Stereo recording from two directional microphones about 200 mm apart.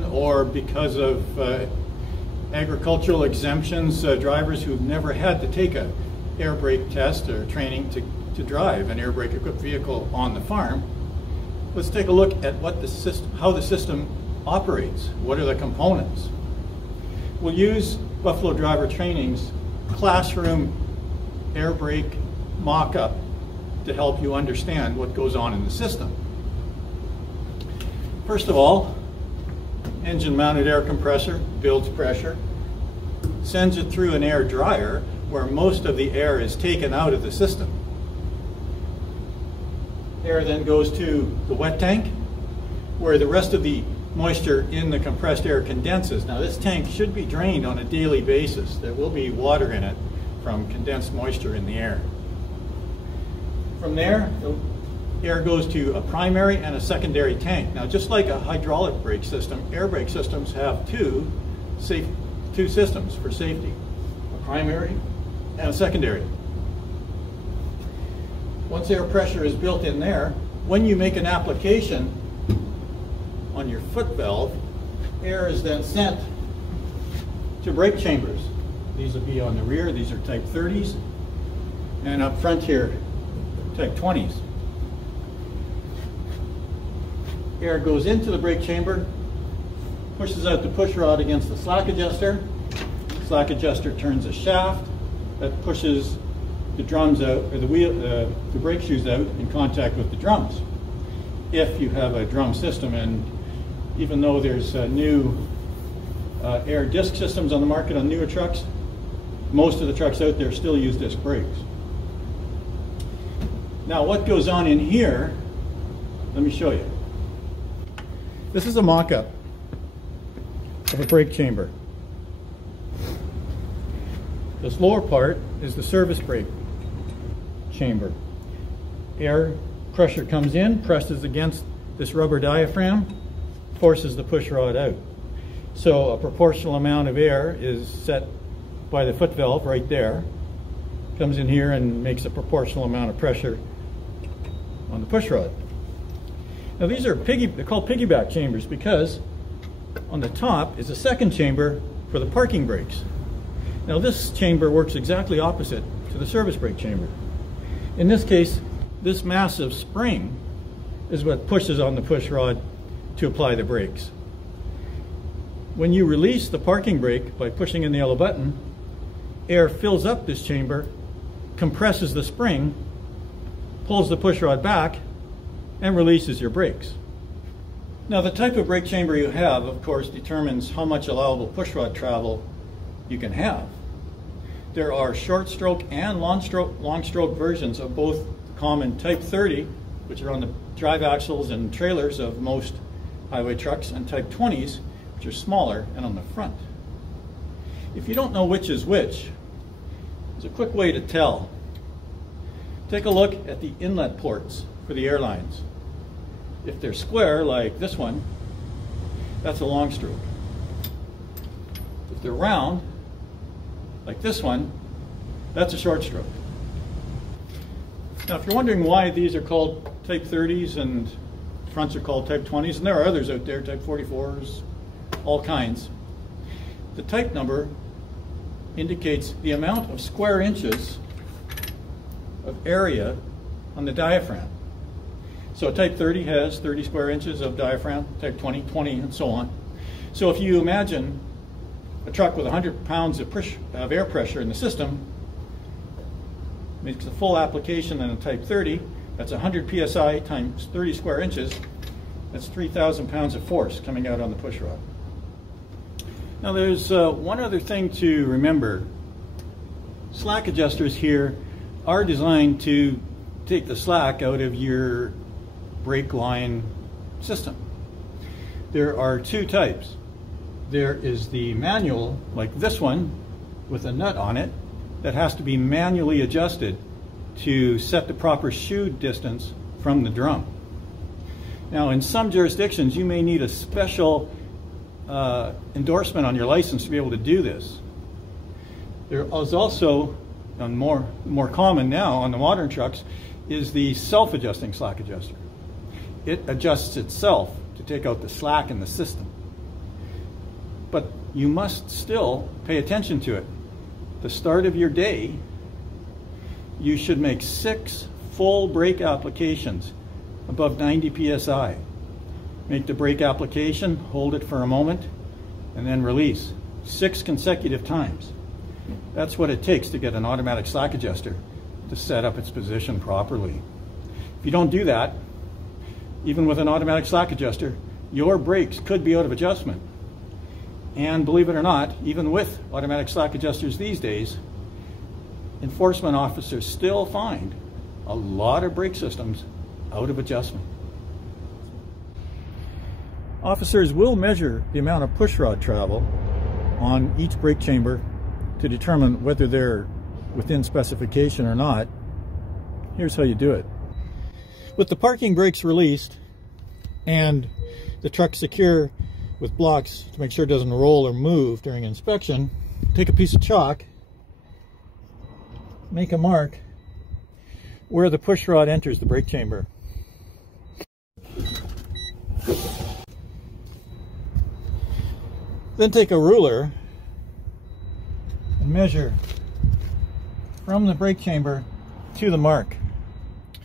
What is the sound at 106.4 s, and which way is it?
A man's voice, 5° left (ahead or behind).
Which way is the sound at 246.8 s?
5° left (ahead or behind).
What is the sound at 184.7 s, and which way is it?
A man's voice, 5° left (ahead or behind).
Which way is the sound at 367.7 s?
10° left (ahead or behind).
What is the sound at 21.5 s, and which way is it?
Speech, 5° left (ahead or behind).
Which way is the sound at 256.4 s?
10° left (ahead or behind).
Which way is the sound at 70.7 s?
5° left (ahead or behind).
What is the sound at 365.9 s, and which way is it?
Speech, 5° left (ahead or behind).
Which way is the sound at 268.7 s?
5° left (ahead or behind).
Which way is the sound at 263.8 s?
10° left (ahead or behind).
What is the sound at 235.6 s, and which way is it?
Speech, 5° left (ahead or behind).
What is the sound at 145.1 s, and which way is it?
A man's voice, 5° left (ahead or behind).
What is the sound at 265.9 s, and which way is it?
Speech, 5° left (ahead or behind).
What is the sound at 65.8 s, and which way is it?
Speech, 5° left (ahead or behind).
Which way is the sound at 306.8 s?
5° left (ahead or behind).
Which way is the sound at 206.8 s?
5° left (ahead or behind).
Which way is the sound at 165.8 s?
5° left (ahead or behind).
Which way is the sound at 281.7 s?
5° left (ahead or behind).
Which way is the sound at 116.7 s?
Centre (ahead or behind).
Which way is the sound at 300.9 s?
5° left (ahead or behind).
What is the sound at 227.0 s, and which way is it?
Speech, 5° left (ahead or behind).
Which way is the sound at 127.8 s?
10° left (ahead or behind).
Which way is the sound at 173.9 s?
5° left (ahead or behind).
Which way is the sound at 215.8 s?
Centre (ahead or behind).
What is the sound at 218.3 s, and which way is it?
Speech, 5° left (ahead or behind).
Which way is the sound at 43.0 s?
Centre (ahead or behind).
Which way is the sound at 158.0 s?
5° left (ahead or behind).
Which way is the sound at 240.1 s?
Centre (ahead or behind).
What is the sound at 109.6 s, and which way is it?
A man's voice, 5° left (ahead or behind).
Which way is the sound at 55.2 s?
5° left (ahead or behind).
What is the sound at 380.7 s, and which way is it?
Speech, 10° left (ahead or behind).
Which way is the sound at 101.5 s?
5° left (ahead or behind).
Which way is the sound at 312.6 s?
10° left (ahead or behind).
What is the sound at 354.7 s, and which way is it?
Speech, 20° left (ahead or behind).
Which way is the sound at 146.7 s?
5° left (ahead or behind).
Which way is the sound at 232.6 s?
5° left (ahead or behind).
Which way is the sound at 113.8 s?
5° left (ahead or behind).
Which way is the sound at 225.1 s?
5° left (ahead or behind).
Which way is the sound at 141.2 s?
5° left (ahead or behind).